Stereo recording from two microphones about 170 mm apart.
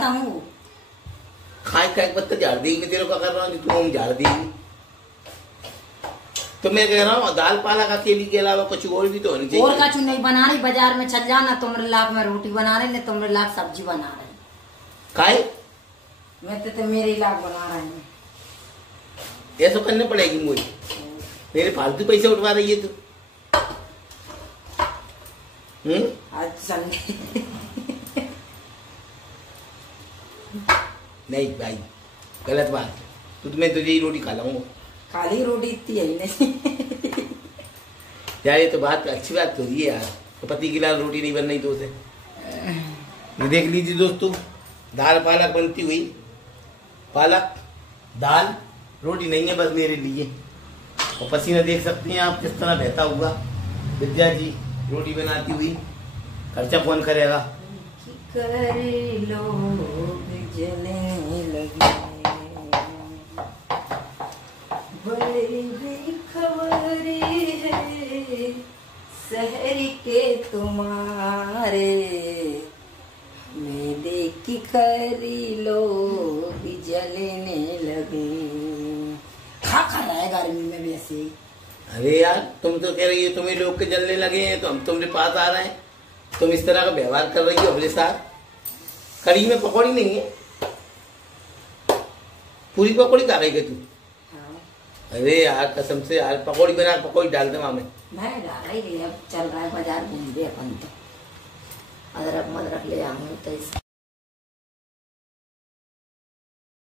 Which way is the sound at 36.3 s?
15° left (ahead or behind).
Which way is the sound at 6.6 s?
5° right (ahead or behind).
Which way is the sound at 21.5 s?
10° right (ahead or behind).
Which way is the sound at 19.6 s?
10° right (ahead or behind).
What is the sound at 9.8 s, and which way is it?
A woman's voice, 25° left (ahead or behind).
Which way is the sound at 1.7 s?
10° right (ahead or behind).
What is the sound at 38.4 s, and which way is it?
Speech, 5° right (ahead or behind).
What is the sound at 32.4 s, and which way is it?
A man's voice, 5° right (ahead or behind).